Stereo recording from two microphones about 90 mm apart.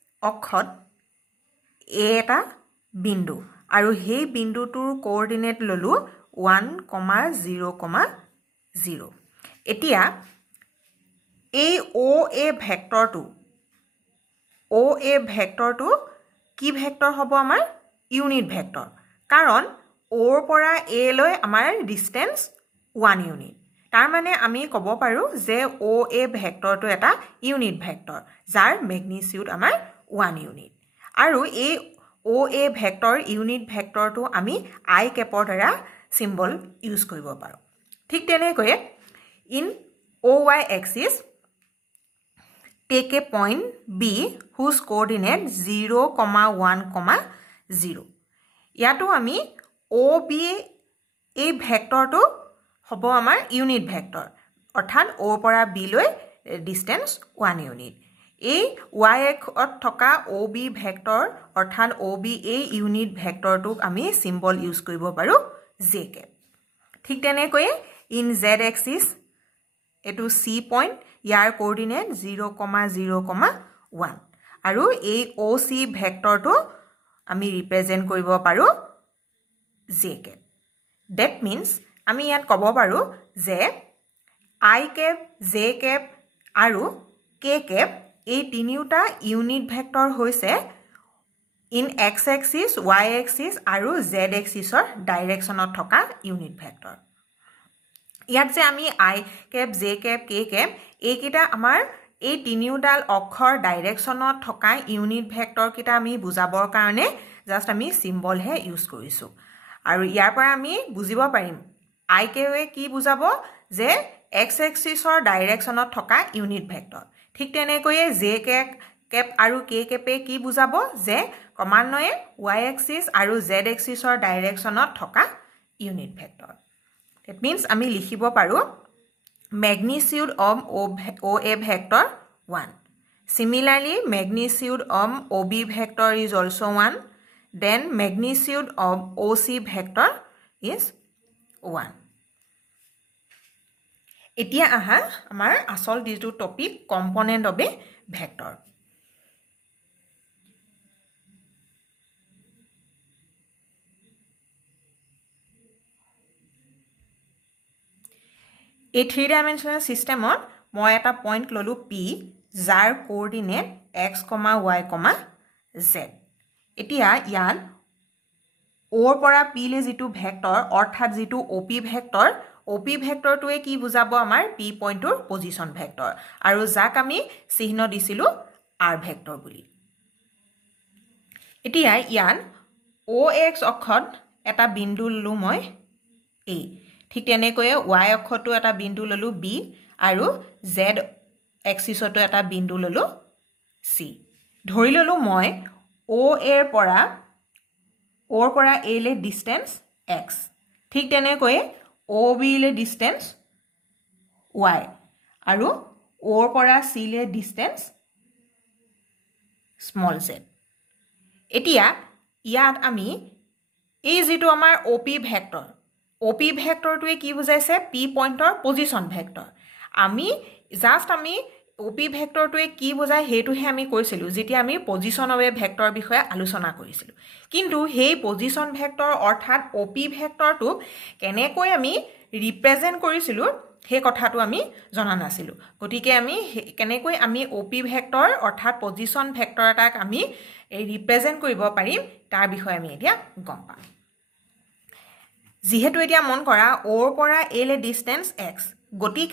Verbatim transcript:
অক্ষত এ এটা বিন্দু আৰু সেই বিন্দুটোৰ কোঅৰ্ডিনেট ললো ওৱান কমা জিৰ' কমা জিৰ'। এতিয়া এই অ এ ভেক্টৰটো অ এ ভেক্টৰটো কি ভেক্টৰ হ'ব আমাৰ ইউনিট ভেক্টৰ, কাৰণ অ'ৰ পৰা এ লৈ আমাৰ ডিষ্টেঞ্চ ওৱান ইউনিট। তাৰ মানে আমি ক'ব পাৰোঁ যে অ এ ভেক্টৰটো এটা ইউনিট ভেক্টৰ যাৰ মেগনিচিউড আমাৰ ওৱান ইউনিট। আৰু এই অ এ ভেক্টৰ ইউনিট ভেক্টৰটো আমি আই কেপৰ দ্বাৰা চিম্বল ইউজ কৰিব পাৰোঁ। ঠিক তেনেকৈয়ে in O Y axis take a point B whose coordinate zero, one, zero. ইয়াতো আমি O B এই ভেক্টৰটো হ'ব আমাৰ ইউনিট ভেক্টৰ, অৰ্থাৎ O পৰা B লৈ ডিষ্টেঞ্চ ওৱান ইউনিট। এই y এক্সত থকা O B ভেক্টৰ অৰ্থাৎ O B এই ইউনিট ভেক্টৰটোক আমি চিম্বল ইউজ কৰিব পাৰোঁ J কেপ। ঠিক তেনেকৈয়ে ইন Z এক্সিছ এইটো C পইণ্ট, ইয়াৰ কোঅৰ্ডিনেট জিৰ' কমা জিৰ' কমা ওৱান আৰু এই অ চি ভেক্টৰটো আমি ৰিপ্ৰেজেণ্ট কৰিব পাৰোঁ জে কেপ। ডেট মিনছ আমি ইয়াত ক'ব পাৰোঁ যে আই কেপ, জে কেপ আৰু কে কেপ এই তিনিওটা ইউনিট ভেক্টৰ হৈছে in x axis, Y axis আৰু জেড এক্সিছৰ ডাইৰেকশ্যনত থকা ইউনিট ভেক্টৰ। ইয়াত যে আমি আই কেপ, জে কেপ, কে কেপ এইকেইটা আমাৰ এই তিনিওডাল অক্ষৰ ডাইৰেকশ্যনত থকা ইউনিট ভেক্টৰকেইটা আমি বুজাবৰ কাৰণে জাষ্ট আমি চিম্বলহে ইউজ কৰিছোঁ। আৰু ইয়াৰ পৰা আমি বুজিব পাৰিম আই কেৱে কি বুজাব যে এক্স এক্সিছৰ ডাইৰেকশ্যনত থকা ইউনিট ভেক্টৰ। ঠিক তেনেকৈয়ে জে কেপ কেপ আৰু কে কেপে কি বুজাব যে ক্ৰমান্বয়ে ৱাই এক্সিছ আৰু জেড এক্সিছৰ ডাইৰেকশ্যনত থকা ইউনিট ভেক্টৰ। That means আমি লিখিব পাৰোঁ magnitude of O A vector one. Similarly, magnitude of O B vector is also one. Then magnitude of O C vector is one. এতিয়া আহা আমাৰ আসল যিটো topic component of a vector. এই three dimensional ছিষ্টেমত মই এটা পইণ্ট ল'লোঁ পি, যাৰ কোঅৰ্ডিনেট এক্স কমা ৱাই কমা জেড। এতিয়া ইয়াত অ'ৰ পৰা পিলৈ যিটো ভেক্টৰ অৰ্থাৎ যিটো অ' পি ভেক্টৰ, অ' পি ভেক্টৰটোৱে কি বুজাব আমাৰ পি পইণ্টটোৰ পজিশ্যন ভেক্টৰ, আৰু যাক আমি চিহ্ন দিছিলোঁ আৰ ভেক্টৰ বুলি। এতিয়া ইয়াত অ' এক্স অক্ষত এটা বিন্দু ল'লোঁ মই এ, ঠিক তেনেকৈয়ে ৱাই অক্ষতো এটা বিন্দু ল'লোঁ বি আৰু জেড এক্সিছতো এটা বিন্দু ল'লোঁ চি। ধৰি ল'লোঁ মই অ' এৰ পৰা অ'ৰ পৰা এলৈ ডিষ্টেঞ্চ এক্স, ঠিক তেনেকৈয়ে অ' বিলৈ ডিষ্টেঞ্চ ৱাই আৰু অ'ৰ পৰা চিলৈ ডিষ্টেঞ্চ স্মল জেড। এতিয়া ইয়াত আমি এই যিটো আমাৰ অ' পি ভেক্টৰ, অ' পি ভেক্টৰটোৱে কি বুজাইছে পি পইণ্টৰ পজিশ্যন ভেক্টৰ। আমি জাষ্ট আমি অ' পি ভেক্টৰটোৱে কি বুজায় সেইটোহে আমি কৈছিলোঁ যেতিয়া আমি পজিশ্যন অফ এ ভেক্টৰ বিষয়ে আলোচনা কৰিছিলোঁ। কিন্তু সেই পজিশ্যন ভেক্টৰ অৰ্থাৎ অ' পি ভেক্টৰটোক কেনেকৈ আমি ৰিপ্ৰেজেণ্ট কৰিছিলোঁ সেই কথাটো আমি জনা নাছিলোঁ। গতিকে আমি কেনেকৈ আমি অ' পি ভেক্টৰ অৰ্থাৎ পজিশ্যন ভেক্টৰ এটাক আমি ৰিপ্ৰেজেণ্ট কৰিব পাৰিম তাৰ বিষয়ে আমি এতিয়া গম পাম। যিহেতু এতিয়া মন কৰা অ'ৰ পৰা এলৈ ডিষ্টেঞ্চ এক্স, গতিকে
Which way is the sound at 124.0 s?
45° left (ahead or behind).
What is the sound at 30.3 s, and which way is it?
A woman's voice, 15° left (ahead or behind).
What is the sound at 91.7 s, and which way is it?
A woman's voice, 30° left (ahead or behind).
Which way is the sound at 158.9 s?
45° left (ahead or behind).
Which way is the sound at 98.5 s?
30° left (ahead or behind).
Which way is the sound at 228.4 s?
75° left (ahead or behind).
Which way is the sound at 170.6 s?
40° left (ahead or behind).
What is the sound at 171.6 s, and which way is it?
A woman's voice, 35° left (ahead or behind).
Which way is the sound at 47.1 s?
20° left (ahead or behind).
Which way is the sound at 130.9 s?
35° left (ahead or behind).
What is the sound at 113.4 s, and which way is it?
Speech, 30° left (ahead or behind).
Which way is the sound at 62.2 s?
25° left (ahead or behind).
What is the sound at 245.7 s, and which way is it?
A woman's voice, 40° left (ahead or behind).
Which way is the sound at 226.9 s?
55° left (ahead or behind).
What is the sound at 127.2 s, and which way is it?
A woman's voice, 30° left (ahead or behind).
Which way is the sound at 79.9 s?
30° left (ahead or behind).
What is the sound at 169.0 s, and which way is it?
A woman's voice, 50° left (ahead or behind).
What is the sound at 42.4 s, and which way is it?
A woman's voice, 25° left (ahead or behind).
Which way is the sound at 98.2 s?
30° left (ahead or behind).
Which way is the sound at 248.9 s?
65° left (ahead or behind).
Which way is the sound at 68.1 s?
20° left (ahead or behind).